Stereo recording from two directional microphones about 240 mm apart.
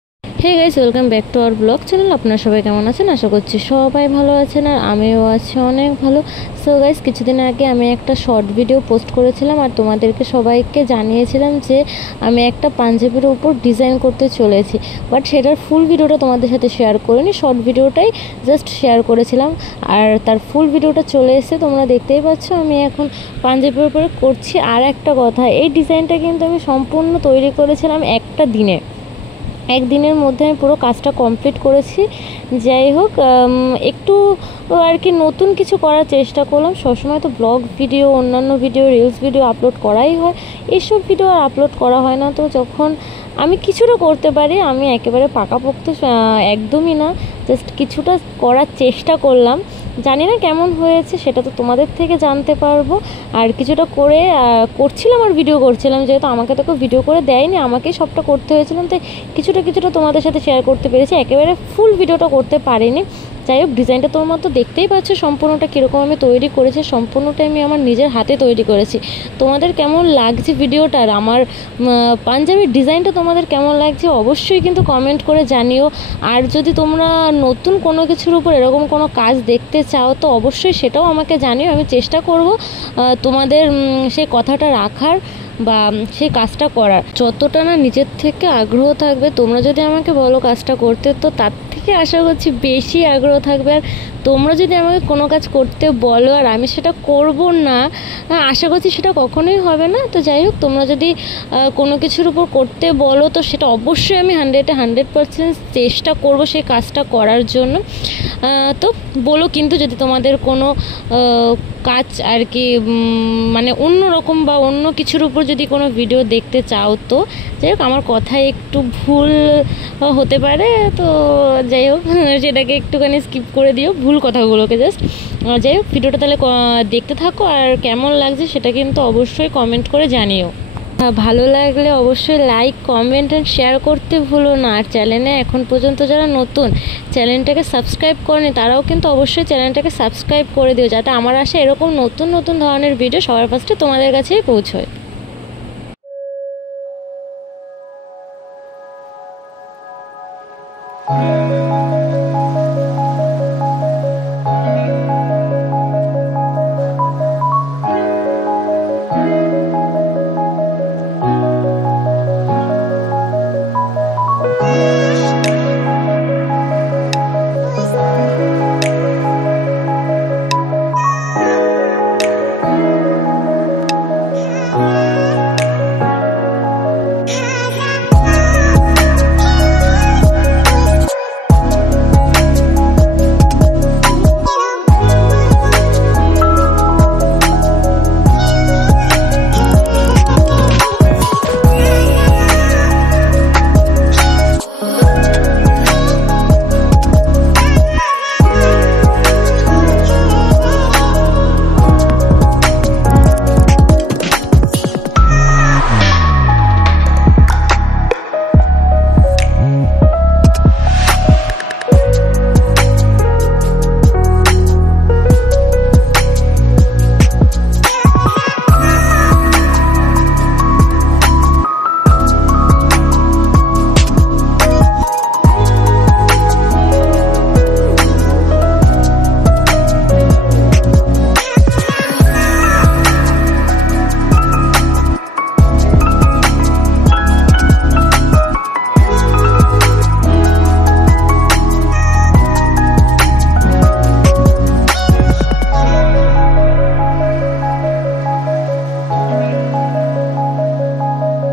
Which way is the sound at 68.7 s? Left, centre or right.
Left.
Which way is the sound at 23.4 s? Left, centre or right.
Left.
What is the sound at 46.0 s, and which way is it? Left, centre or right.
Speech, left.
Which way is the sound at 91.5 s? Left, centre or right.
Left.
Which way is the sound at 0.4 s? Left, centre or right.
Left.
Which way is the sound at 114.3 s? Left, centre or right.
Left.